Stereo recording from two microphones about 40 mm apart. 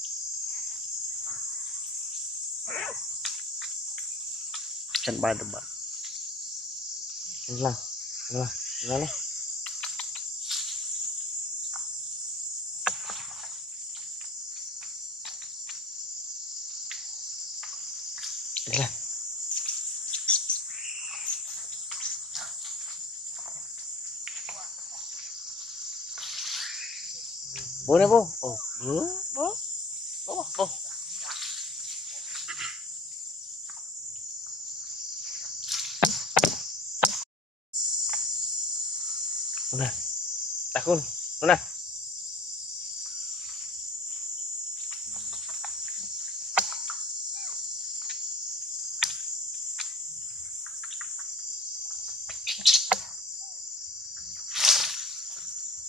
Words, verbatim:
chân bay tầm bận là là là này là bố này bố ồ bố bố bố bố nè đặt luôn nè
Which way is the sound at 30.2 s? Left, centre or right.
Centre.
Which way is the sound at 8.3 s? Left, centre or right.
Centre.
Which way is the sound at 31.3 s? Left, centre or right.
Centre.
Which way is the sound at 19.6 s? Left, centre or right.
Left.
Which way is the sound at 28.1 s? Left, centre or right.
Centre.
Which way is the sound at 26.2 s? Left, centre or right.
Centre.